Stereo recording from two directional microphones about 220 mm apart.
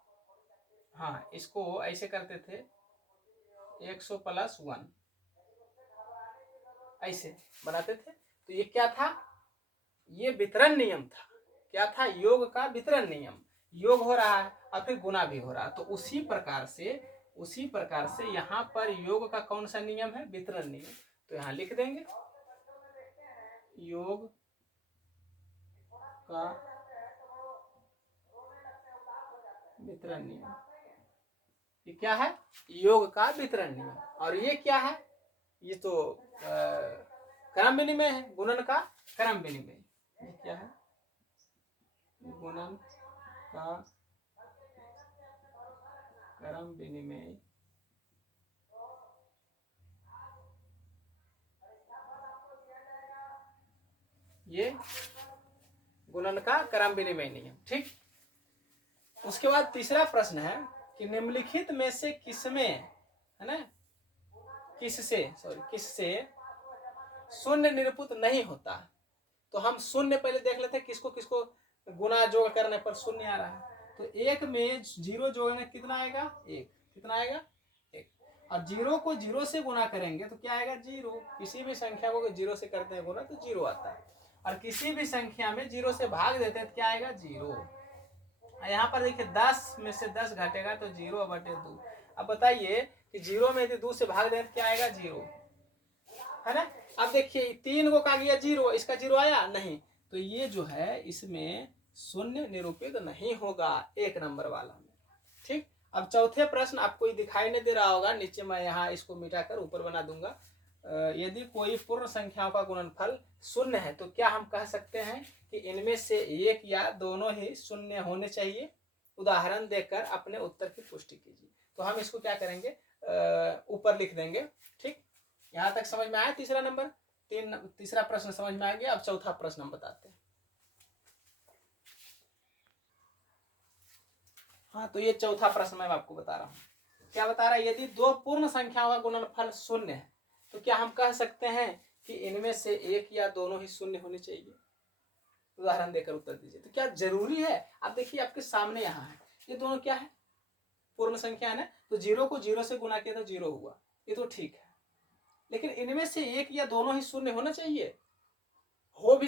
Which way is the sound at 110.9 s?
20° left (ahead or behind).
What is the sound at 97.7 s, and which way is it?
Speech, 15° left (ahead or behind).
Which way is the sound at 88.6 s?
10° left (ahead or behind).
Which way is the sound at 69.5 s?
25° left (ahead or behind).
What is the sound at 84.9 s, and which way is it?
A woman's voice, 10° left (ahead or behind).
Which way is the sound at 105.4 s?
25° left (ahead or behind).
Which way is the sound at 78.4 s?
20° left (ahead or behind).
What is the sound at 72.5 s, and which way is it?
Speech, 25° left (ahead or behind).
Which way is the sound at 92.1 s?
10° left (ahead or behind).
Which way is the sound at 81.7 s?
25° left (ahead or behind).